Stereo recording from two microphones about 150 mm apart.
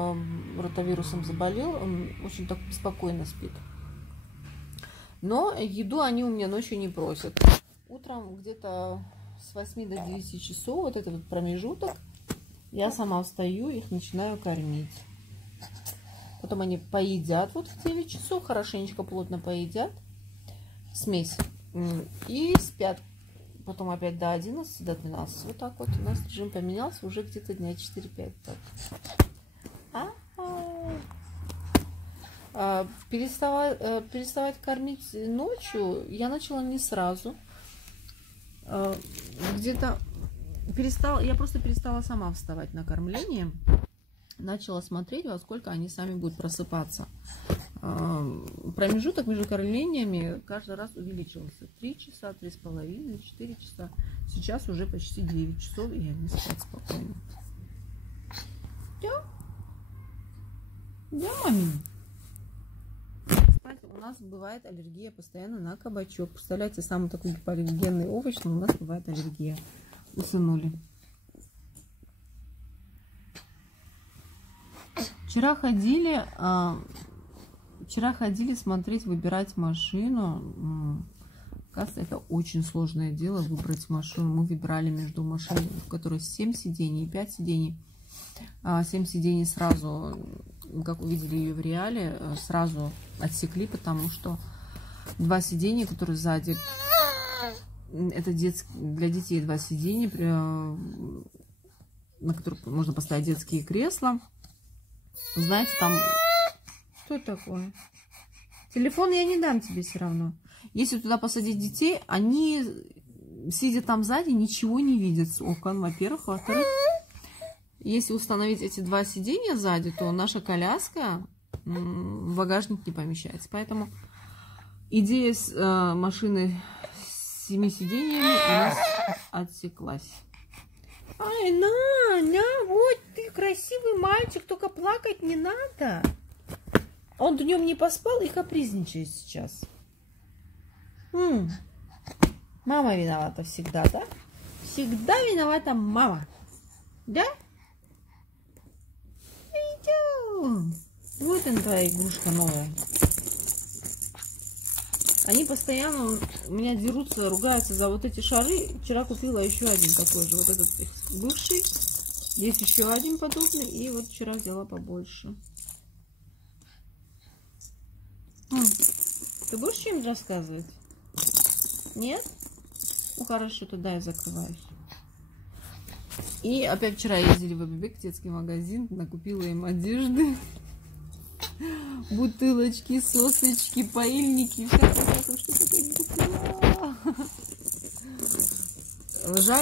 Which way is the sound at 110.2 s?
25° left (ahead or behind).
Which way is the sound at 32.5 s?
25° left (ahead or behind).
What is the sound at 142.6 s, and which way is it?
Speech, 55° left (ahead or behind).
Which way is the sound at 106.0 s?
10° right (ahead or behind).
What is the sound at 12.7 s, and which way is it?
Speech, 45° left (ahead or behind).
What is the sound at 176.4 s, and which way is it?
Speech, 30° left (ahead or behind).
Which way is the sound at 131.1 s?
45° left (ahead or behind).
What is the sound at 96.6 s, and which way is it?
Baby cry, 20° right (ahead or behind).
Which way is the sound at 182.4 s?
30° left (ahead or behind).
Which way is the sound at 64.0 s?
25° left (ahead or behind).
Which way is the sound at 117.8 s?
40° left (ahead or behind).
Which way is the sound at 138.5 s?
60° left (ahead or behind).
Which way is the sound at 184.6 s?
40° left (ahead or behind).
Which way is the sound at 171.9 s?
45° left (ahead or behind).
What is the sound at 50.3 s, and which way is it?
Speech, 20° left (ahead or behind).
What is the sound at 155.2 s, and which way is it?
Speech, 45° left (ahead or behind).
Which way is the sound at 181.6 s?
40° left (ahead or behind).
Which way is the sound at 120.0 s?
35° left (ahead or behind).